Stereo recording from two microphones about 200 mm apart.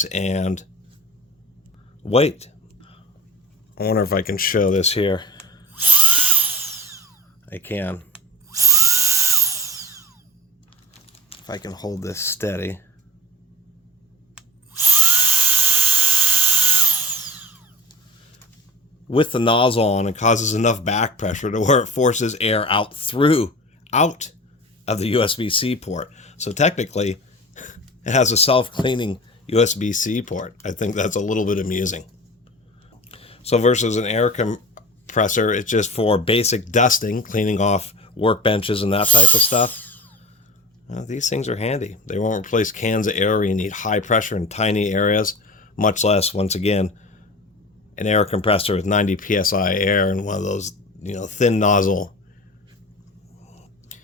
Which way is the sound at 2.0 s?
30° left (ahead or behind).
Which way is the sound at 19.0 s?
25° left (ahead or behind).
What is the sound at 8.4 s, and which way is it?
Dental drill, 15° right (ahead or behind).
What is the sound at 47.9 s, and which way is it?
Speech, 35° left (ahead or behind).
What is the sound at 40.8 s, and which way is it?
Speech, 35° left (ahead or behind).